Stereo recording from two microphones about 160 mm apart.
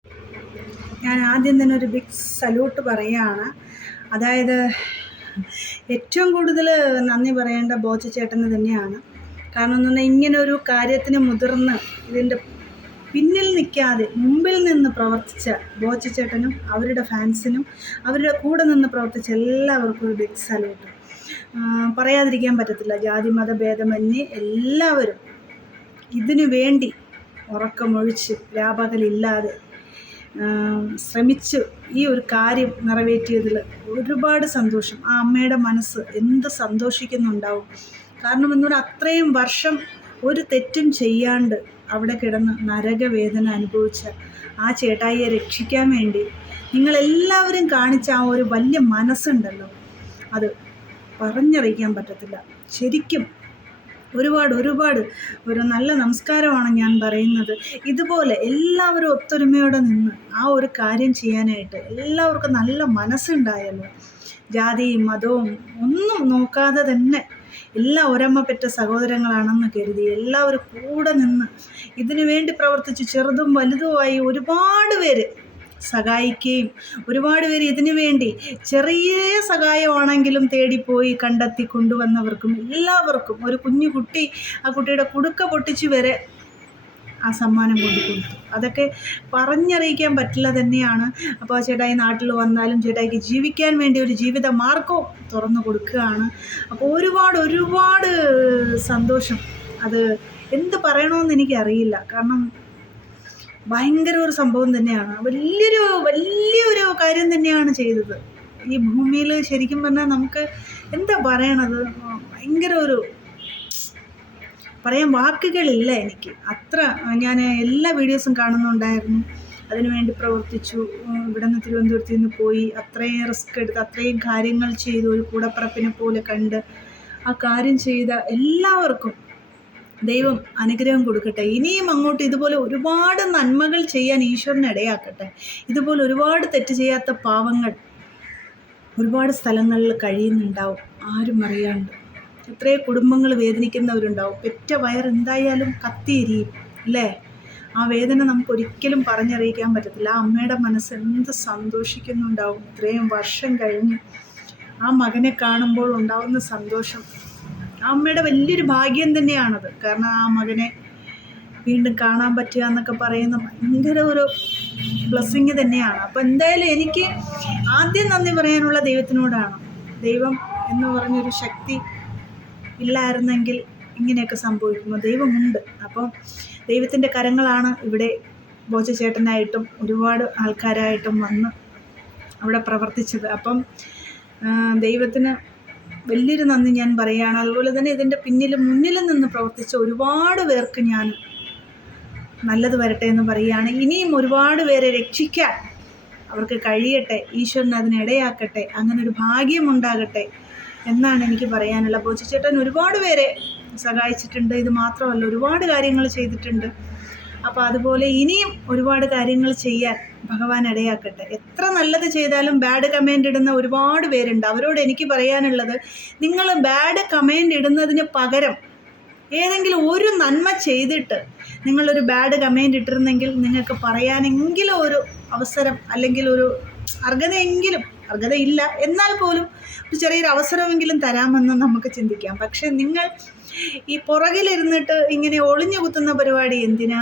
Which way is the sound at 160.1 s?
15° right (ahead or behind).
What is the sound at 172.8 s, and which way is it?
A woman's voice, 10° right (ahead or behind).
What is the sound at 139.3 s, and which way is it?
A woman's voice, 15° right (ahead or behind).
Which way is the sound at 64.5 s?
10° right (ahead or behind).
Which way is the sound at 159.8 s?
35° right (ahead or behind).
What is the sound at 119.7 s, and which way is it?
A woman's voice, 10° right (ahead or behind).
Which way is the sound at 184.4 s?
15° right (ahead or behind).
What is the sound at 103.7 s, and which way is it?
Speech, 10° right (ahead or behind).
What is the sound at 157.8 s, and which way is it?
Speech, 15° right (ahead or behind).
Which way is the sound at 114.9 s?
10° right (ahead or behind).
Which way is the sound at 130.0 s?
10° right (ahead or behind).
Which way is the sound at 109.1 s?
15° right (ahead or behind).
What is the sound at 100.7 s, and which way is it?
Speech, 15° right (ahead or behind).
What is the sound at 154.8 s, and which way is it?
Speech, 10° right (ahead or behind).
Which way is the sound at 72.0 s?
10° right (ahead or behind).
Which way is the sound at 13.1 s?
15° right (ahead or behind).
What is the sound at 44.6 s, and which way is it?
Speech, 10° right (ahead or behind).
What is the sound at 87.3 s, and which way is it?
Speech, 15° right (ahead or behind).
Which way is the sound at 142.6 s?
10° right (ahead or behind).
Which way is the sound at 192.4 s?
10° right (ahead or behind).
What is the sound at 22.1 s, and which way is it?
Speech, 15° right (ahead or behind).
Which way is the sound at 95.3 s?
15° right (ahead or behind).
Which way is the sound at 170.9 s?
15° right (ahead or behind).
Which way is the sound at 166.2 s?
15° right (ahead or behind).